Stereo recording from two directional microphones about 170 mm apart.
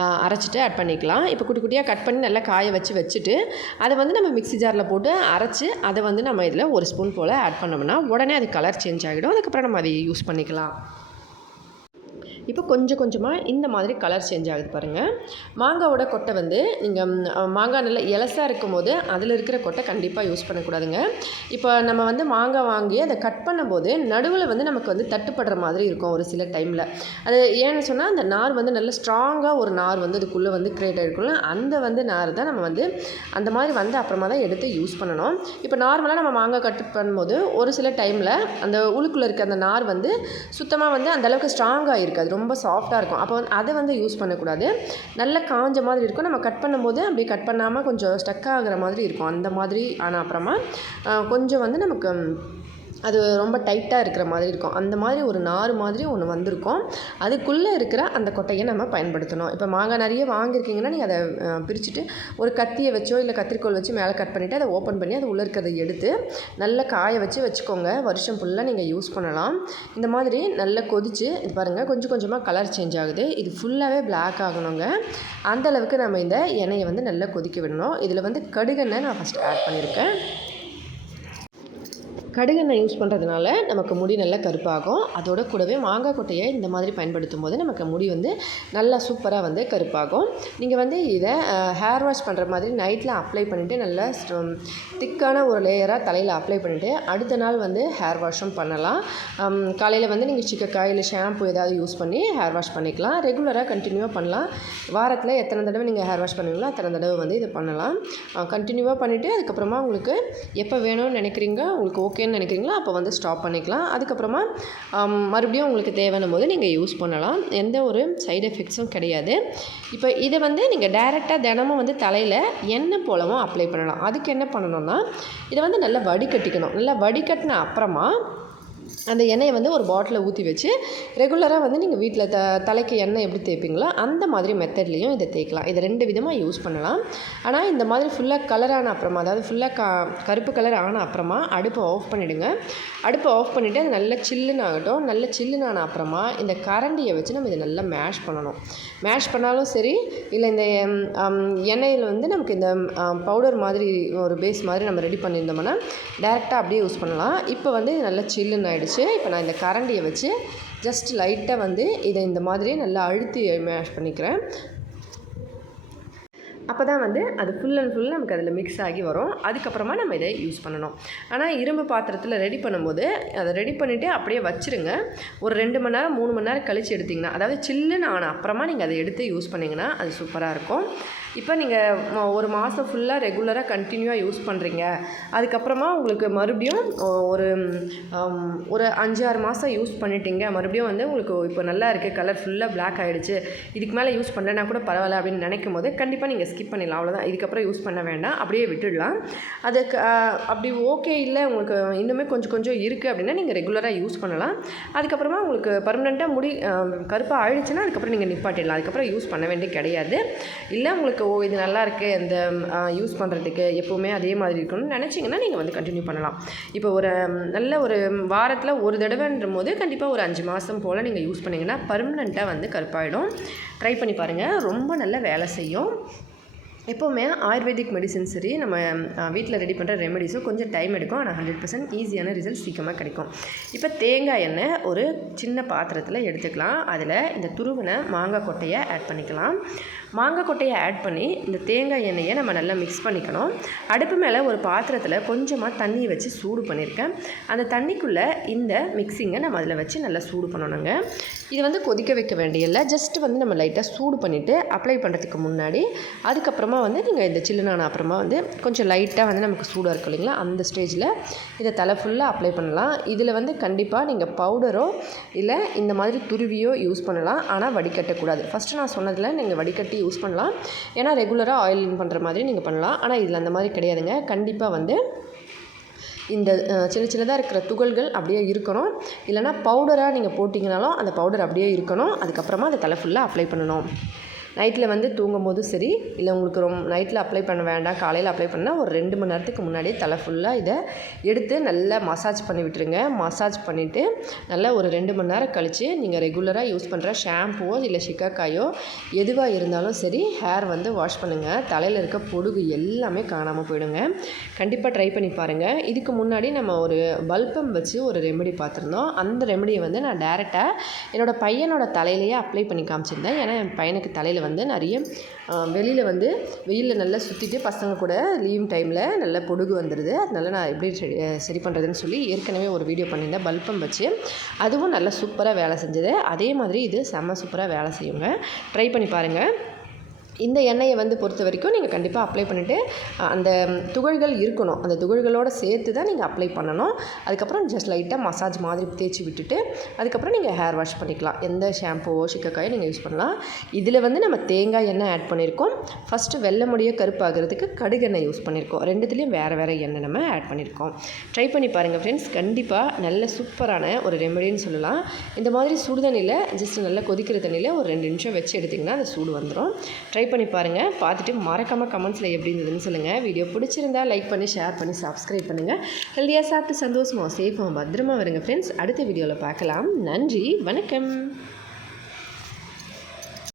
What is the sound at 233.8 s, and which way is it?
A woman's voice, 20° right (ahead or behind).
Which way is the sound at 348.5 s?
30° right (ahead or behind).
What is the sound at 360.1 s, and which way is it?
Speech, 35° right (ahead or behind).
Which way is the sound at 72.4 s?
30° right (ahead or behind).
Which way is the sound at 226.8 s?
20° right (ahead or behind).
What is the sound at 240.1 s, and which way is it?
A woman's voice, 10° right (ahead or behind).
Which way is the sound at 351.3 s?
45° right (ahead or behind).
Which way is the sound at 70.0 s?
20° right (ahead or behind).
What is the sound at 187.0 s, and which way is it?
A woman's voice, 15° right (ahead or behind).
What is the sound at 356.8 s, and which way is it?
Speech, 30° right (ahead or behind).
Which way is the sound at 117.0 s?
35° right (ahead or behind).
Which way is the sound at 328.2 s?
40° right (ahead or behind).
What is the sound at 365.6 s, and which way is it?
Speech, 40° right (ahead or behind).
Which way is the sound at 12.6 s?
50° right (ahead or behind).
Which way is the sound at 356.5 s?
10° right (ahead or behind).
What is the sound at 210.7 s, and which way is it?
Speech, 5° right (ahead or behind).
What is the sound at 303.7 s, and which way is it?
A woman's voice, 35° right (ahead or behind).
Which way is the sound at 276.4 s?
20° right (ahead or behind).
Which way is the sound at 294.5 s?
35° right (ahead or behind).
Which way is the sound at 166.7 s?
20° right (ahead or behind).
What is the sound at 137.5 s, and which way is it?
A woman's voice, 25° right (ahead or behind).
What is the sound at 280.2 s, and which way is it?
A woman's voice, 20° right (ahead or behind).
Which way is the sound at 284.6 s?
15° right (ahead or behind).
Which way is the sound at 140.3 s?
40° right (ahead or behind).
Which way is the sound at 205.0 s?
10° right (ahead or behind).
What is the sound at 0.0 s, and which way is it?
A woman's voice, 35° right (ahead or behind).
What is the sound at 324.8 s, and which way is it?
A woman's voice, 25° right (ahead or behind).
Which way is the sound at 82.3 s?
40° right (ahead or behind).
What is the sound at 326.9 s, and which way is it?
A woman's voice, 25° right (ahead or behind).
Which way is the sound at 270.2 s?
30° right (ahead or behind).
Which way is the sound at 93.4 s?
20° right (ahead or behind).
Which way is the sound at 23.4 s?
20° right (ahead or behind).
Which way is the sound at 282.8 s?
45° right (ahead or behind).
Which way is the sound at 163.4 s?
25° right (ahead or behind).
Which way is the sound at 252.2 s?
40° right (ahead or behind).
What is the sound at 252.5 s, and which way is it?
A woman's voice, 55° right (ahead or behind).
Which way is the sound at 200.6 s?
30° right (ahead or behind).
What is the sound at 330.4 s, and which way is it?
A woman's voice, 30° right (ahead or behind).